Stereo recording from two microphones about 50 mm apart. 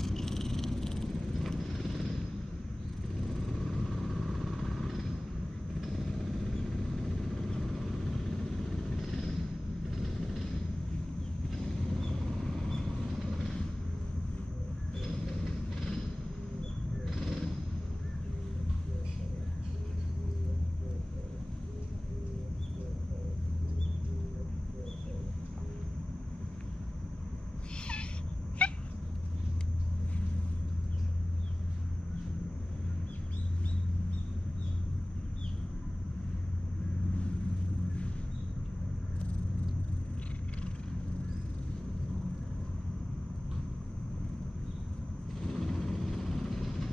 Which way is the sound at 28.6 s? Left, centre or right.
Left.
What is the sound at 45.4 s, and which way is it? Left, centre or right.
Vehicle, centre.